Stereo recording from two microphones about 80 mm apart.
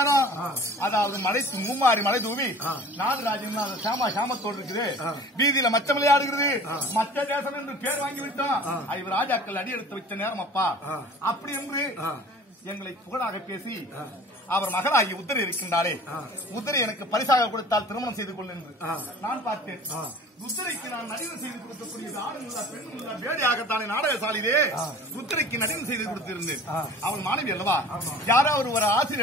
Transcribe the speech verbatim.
அதாவது மலை மூமாரி மலை தூவி நாடு ராஜ்யம் சாம சாமத்தோடு இருக்குது. வீதியில மச்சம் விளையாடுகிறது. மச்ச தேசம் என்று பேர் வாங்கி விட்டோம். ஐவர் ராஜாக்கள் அடி எடுத்து வைத்த நேரம் அப்பா அப்படி என்று எங்களை புகழாக பேசி அவர் மகளாகி உத்தரை இருக்கின்றாரே, உத்தரை எனக்கு பரிசாக கொடுத்தால் திருமணம் செய்து கொள் என்று நான் பார்த்தேன். உத்தரைக்கு நான் நடிகர் செய்து கொடுக்கக்கூடிய ஆணுங்களா பெண்ணுங்களா வேடியாகத்தானே நாடகசாலிதே உத்தரைக்கு நடிகர் செய்து கொடுத்திருந்தேன். அவள் மாணவி அல்லவா, யாரோ ஒரு ஆசிரியர்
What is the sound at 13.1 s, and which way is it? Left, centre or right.
Speech, left.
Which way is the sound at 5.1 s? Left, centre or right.
Left.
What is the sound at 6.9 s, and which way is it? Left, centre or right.
Speech, left.